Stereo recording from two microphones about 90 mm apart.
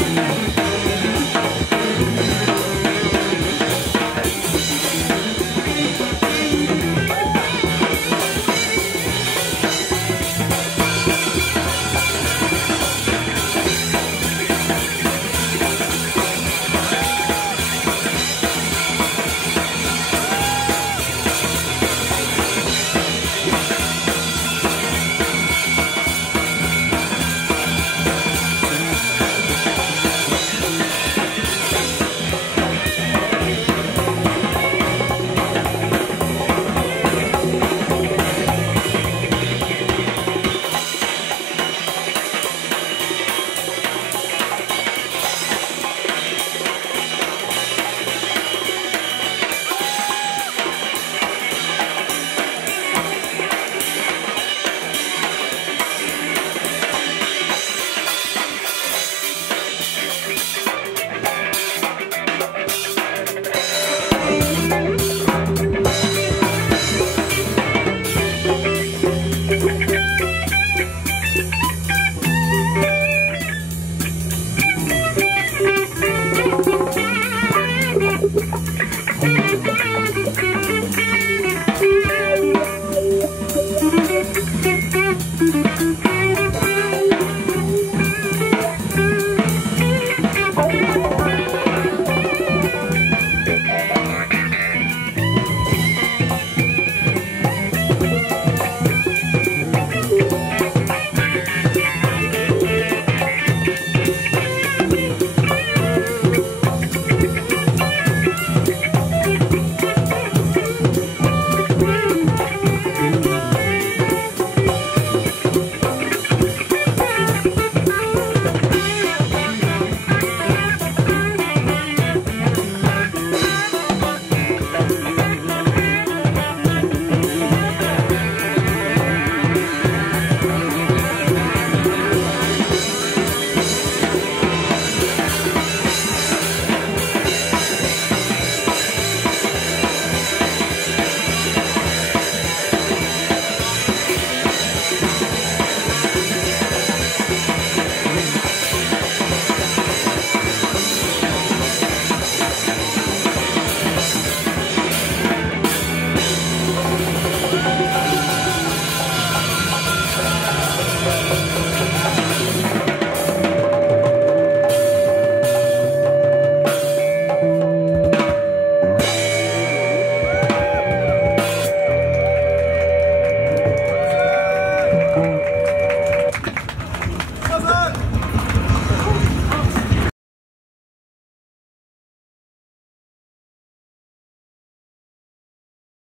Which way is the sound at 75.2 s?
15° right (ahead or behind).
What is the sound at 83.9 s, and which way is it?
Music, 20° right (ahead or behind).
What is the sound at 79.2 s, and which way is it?
Music, 15° right (ahead or behind).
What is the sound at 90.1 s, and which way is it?
Music, 15° right (ahead or behind).